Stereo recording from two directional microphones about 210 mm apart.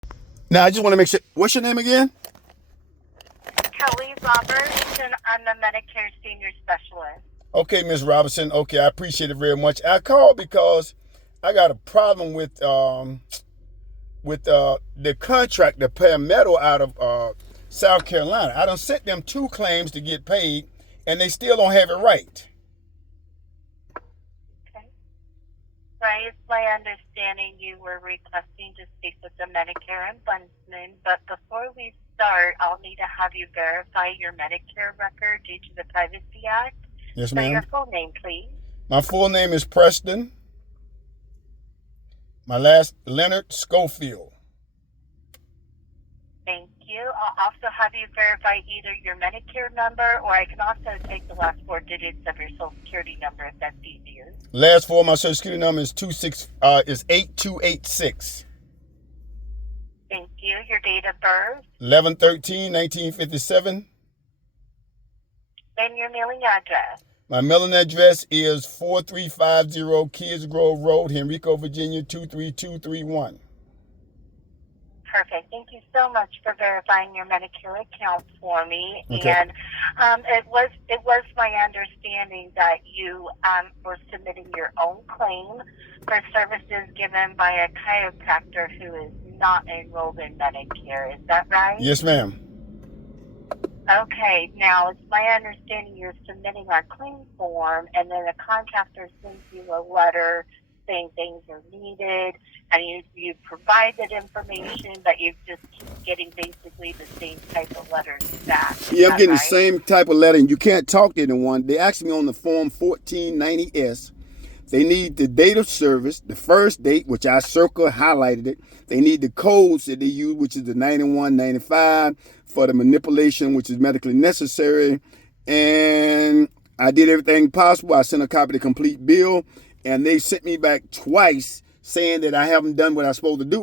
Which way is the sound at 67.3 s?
25° right (ahead or behind).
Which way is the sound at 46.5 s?
30° right (ahead or behind).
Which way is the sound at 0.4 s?
Centre (ahead or behind).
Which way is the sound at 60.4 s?
30° right (ahead or behind).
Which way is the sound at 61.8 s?
25° right (ahead or behind).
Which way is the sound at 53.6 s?
30° right (ahead or behind).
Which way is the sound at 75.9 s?
35° right (ahead or behind).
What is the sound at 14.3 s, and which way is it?
Speech, 25° right (ahead or behind).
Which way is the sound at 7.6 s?
25° right (ahead or behind).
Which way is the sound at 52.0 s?
30° right (ahead or behind).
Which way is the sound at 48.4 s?
30° right (ahead or behind).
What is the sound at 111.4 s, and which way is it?
A man's voice, 15° right (ahead or behind).